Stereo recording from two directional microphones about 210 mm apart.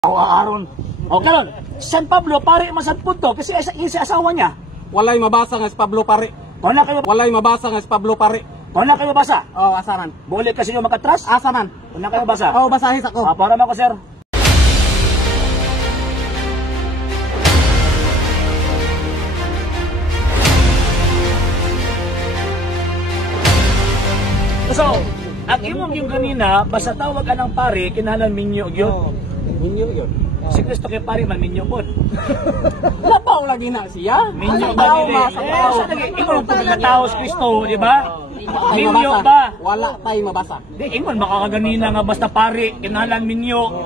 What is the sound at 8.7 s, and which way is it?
Speech, 15° right (ahead or behind).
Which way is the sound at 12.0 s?
10° right (ahead or behind).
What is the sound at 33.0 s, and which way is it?
Speech, 25° left (ahead or behind).